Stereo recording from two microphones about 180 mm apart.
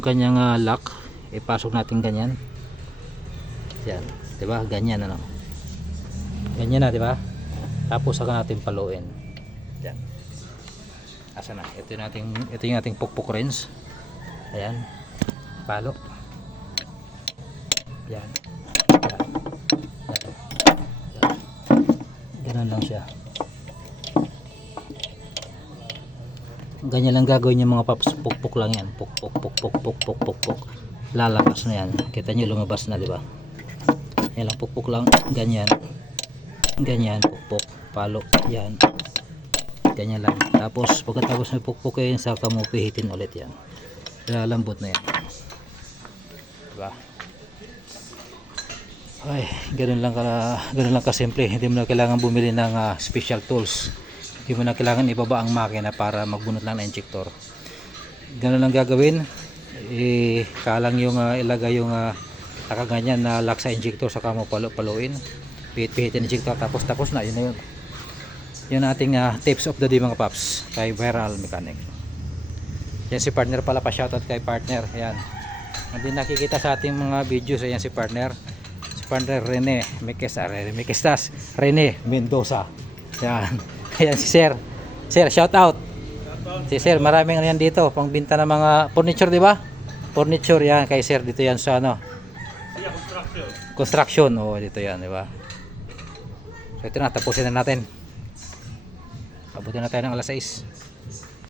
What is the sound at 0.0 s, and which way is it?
Speech, 5° right (ahead or behind).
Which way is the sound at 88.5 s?
5° left (ahead or behind).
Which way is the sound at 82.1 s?
20° left (ahead or behind).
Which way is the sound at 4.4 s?
Centre (ahead or behind).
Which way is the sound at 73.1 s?
Centre (ahead or behind).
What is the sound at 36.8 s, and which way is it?
Speech, centre (ahead or behind).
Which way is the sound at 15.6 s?
5° right (ahead or behind).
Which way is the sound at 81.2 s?
10° right (ahead or behind).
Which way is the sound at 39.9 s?
5° right (ahead or behind).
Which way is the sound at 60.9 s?
Centre (ahead or behind).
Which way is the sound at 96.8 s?
5° left (ahead or behind).